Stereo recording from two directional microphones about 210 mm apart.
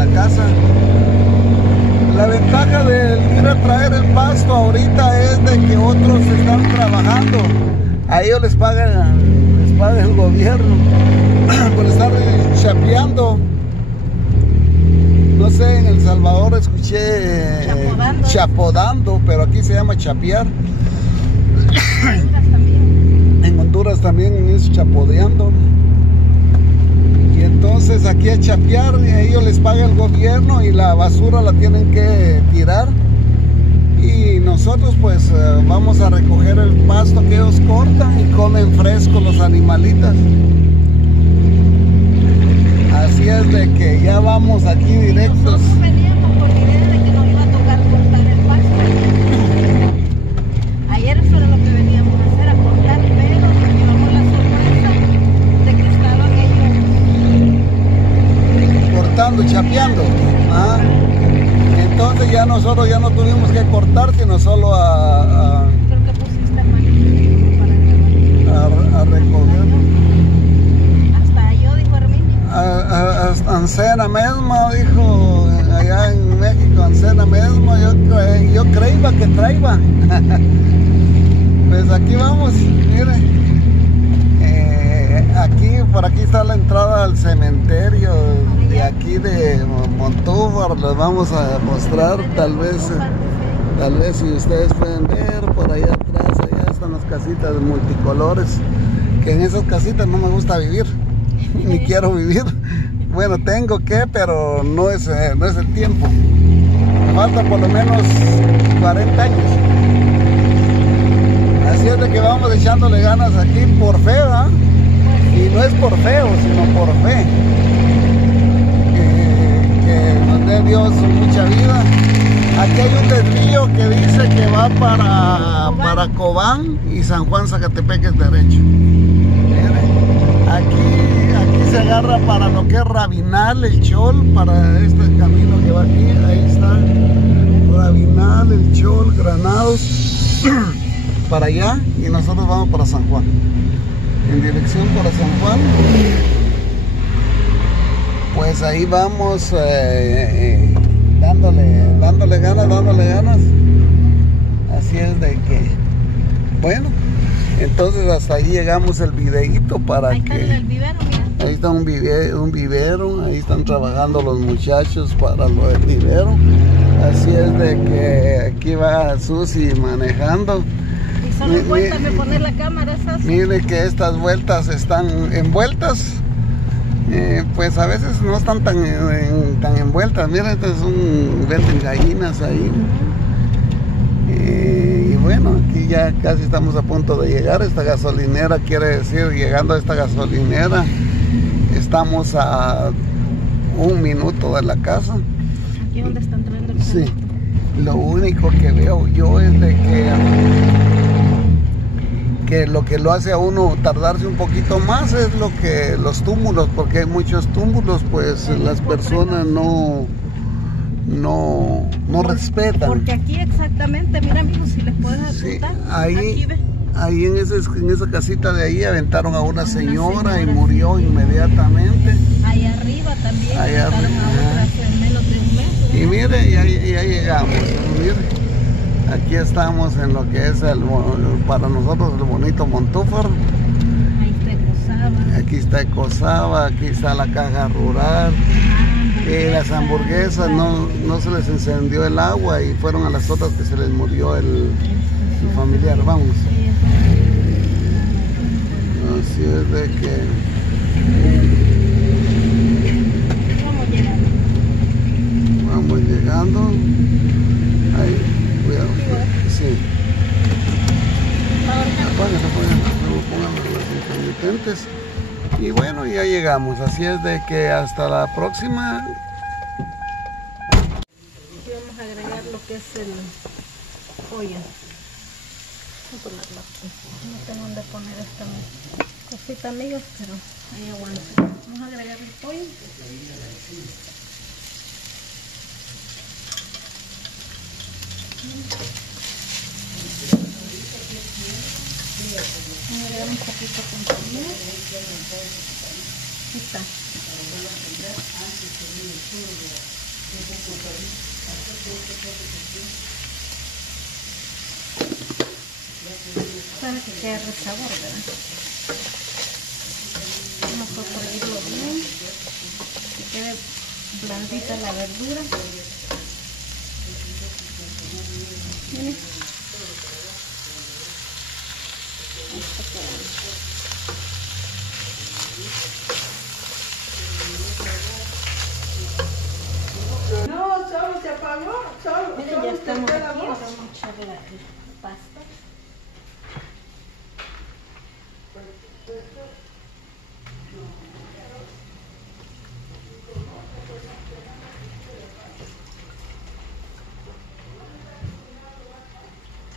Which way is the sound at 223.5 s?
10° right (ahead or behind).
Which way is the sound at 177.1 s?
5° right (ahead or behind).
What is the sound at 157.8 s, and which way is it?
Speech, 25° left (ahead or behind).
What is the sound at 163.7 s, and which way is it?
Speech, 30° right (ahead or behind).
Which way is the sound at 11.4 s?
30° left (ahead or behind).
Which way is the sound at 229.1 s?
10° right (ahead or behind).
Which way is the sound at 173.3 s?
Centre (ahead or behind).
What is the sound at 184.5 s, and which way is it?
Vehicle, 10° right (ahead or behind).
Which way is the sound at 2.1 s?
10° left (ahead or behind).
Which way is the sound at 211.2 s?
Centre (ahead or behind).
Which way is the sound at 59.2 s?
20° left (ahead or behind).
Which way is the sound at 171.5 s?
15° right (ahead or behind).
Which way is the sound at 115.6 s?
10° left (ahead or behind).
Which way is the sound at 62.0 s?
25° left (ahead or behind).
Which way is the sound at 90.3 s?
15° left (ahead or behind).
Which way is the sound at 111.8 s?
25° left (ahead or behind).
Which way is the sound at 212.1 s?
10° right (ahead or behind).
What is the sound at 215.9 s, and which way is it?
Speech, 10° right (ahead or behind).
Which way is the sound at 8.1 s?
15° left (ahead or behind).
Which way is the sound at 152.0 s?
35° left (ahead or behind).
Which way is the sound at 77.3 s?
20° left (ahead or behind).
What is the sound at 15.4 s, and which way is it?
Speech, 25° left (ahead or behind).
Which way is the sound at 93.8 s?
20° left (ahead or behind).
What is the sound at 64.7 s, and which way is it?
Speech, 25° left (ahead or behind).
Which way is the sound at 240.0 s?
15° right (ahead or behind).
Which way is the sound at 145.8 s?
45° right (ahead or behind).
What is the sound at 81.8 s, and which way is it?
Speech, 25° left (ahead or behind).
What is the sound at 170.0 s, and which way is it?
Speech, centre (ahead or behind).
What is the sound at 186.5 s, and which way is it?
Speech, 15° right (ahead or behind).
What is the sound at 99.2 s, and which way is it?
Speech, 25° left (ahead or behind).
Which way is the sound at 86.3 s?
10° left (ahead or behind).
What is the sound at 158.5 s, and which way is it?
Speech, 10° left (ahead or behind).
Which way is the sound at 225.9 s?
Centre (ahead or behind).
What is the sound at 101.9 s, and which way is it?
Speech, 20° left (ahead or behind).